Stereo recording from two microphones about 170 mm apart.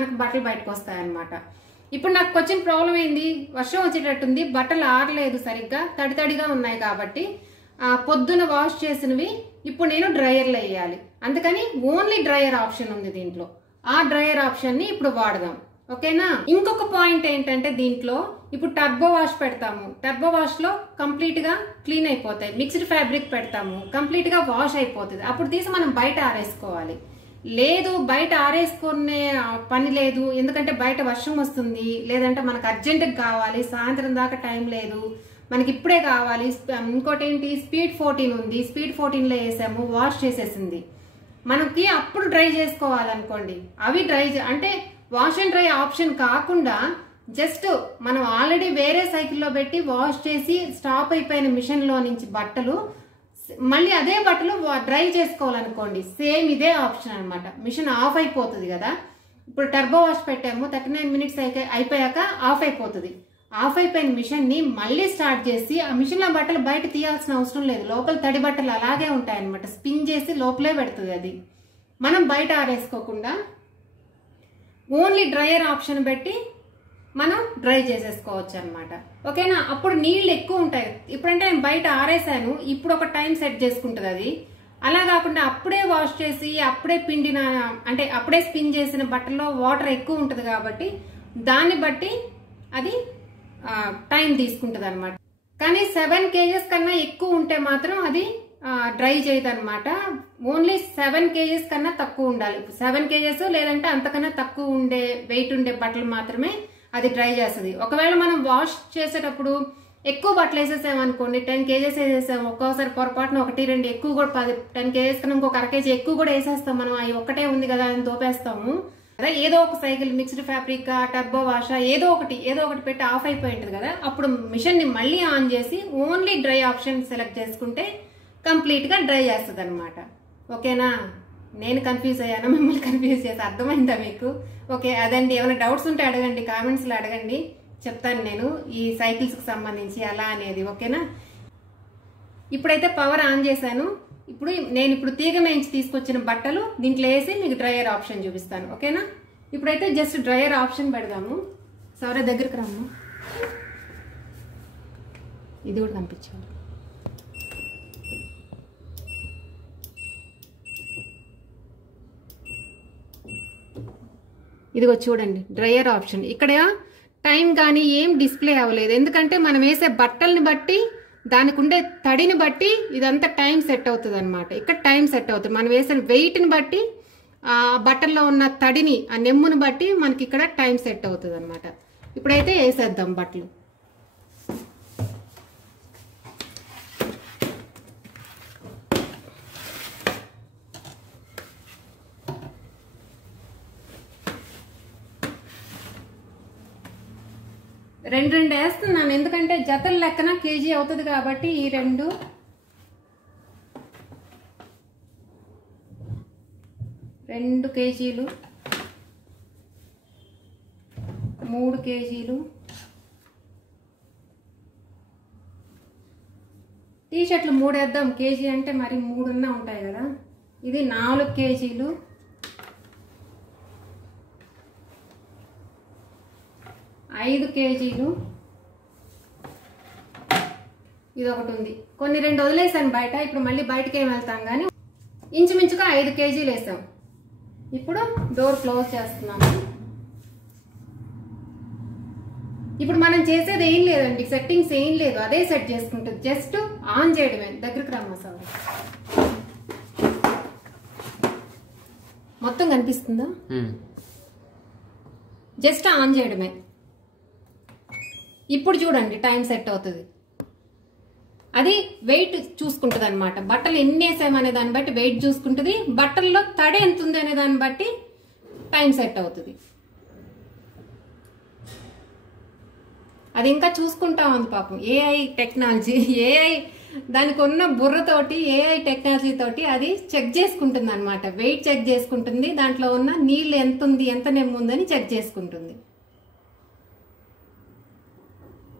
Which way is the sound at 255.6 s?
35° right (ahead or behind).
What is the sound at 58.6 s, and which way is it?
A woman's voice, 15° right (ahead or behind).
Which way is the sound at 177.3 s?
55° right (ahead or behind).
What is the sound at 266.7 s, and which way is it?
A woman's voice, 30° right (ahead or behind).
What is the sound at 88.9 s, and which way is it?
A woman's voice, 10° right (ahead or behind).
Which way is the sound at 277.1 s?
45° right (ahead or behind).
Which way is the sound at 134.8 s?
10° right (ahead or behind).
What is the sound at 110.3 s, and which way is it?
A woman's voice, 10° right (ahead or behind).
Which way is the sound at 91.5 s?
10° right (ahead or behind).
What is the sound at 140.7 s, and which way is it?
A woman's voice, 10° right (ahead or behind).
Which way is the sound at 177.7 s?
60° right (ahead or behind).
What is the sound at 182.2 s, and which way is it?
A woman's voice, 50° right (ahead or behind).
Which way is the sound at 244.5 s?
20° right (ahead or behind).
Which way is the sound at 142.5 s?
10° right (ahead or behind).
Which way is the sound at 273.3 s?
40° right (ahead or behind).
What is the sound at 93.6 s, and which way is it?
A woman's voice, 10° right (ahead or behind).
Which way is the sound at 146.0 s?
10° right (ahead or behind).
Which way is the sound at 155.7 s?
50° right (ahead or behind).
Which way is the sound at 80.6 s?
10° right (ahead or behind).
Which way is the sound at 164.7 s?
50° right (ahead or behind).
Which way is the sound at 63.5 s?
10° right (ahead or behind).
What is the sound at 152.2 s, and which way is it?
A woman's voice, 25° right (ahead or behind).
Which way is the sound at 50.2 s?
10° right (ahead or behind).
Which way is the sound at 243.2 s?
15° right (ahead or behind).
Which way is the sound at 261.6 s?
30° right (ahead or behind).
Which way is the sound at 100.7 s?
10° right (ahead or behind).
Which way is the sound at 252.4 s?
30° right (ahead or behind).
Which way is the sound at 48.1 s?
10° right (ahead or behind).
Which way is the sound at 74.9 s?
10° right (ahead or behind).